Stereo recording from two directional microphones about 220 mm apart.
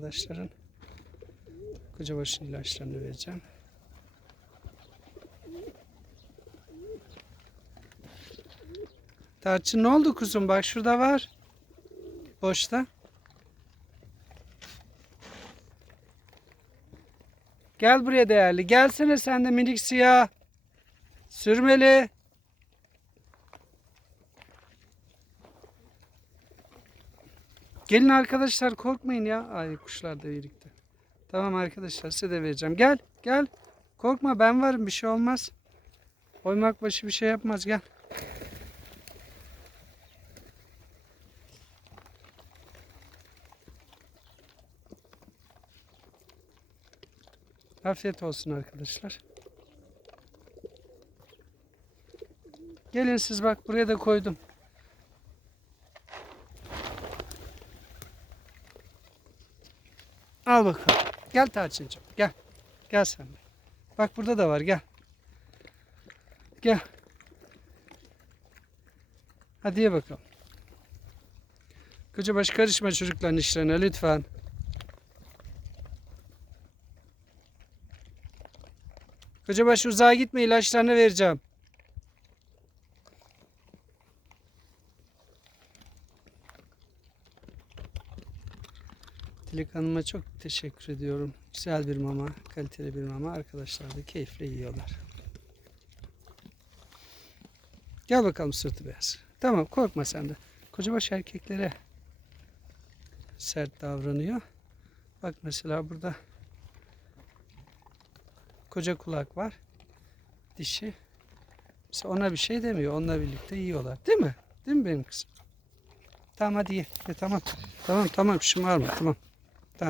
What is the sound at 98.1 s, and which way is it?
Speech, centre (ahead or behind).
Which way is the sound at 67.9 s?
55° left (ahead or behind).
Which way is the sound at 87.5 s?
5° right (ahead or behind).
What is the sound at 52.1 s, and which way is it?
Speech, centre (ahead or behind).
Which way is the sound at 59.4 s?
40° left (ahead or behind).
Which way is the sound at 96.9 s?
5° right (ahead or behind).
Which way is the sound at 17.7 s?
5° left (ahead or behind).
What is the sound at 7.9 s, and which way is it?
Bird, centre (ahead or behind).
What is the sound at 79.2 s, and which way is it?
Speech, centre (ahead or behind).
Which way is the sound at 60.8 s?
20° right (ahead or behind).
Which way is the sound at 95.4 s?
5° right (ahead or behind).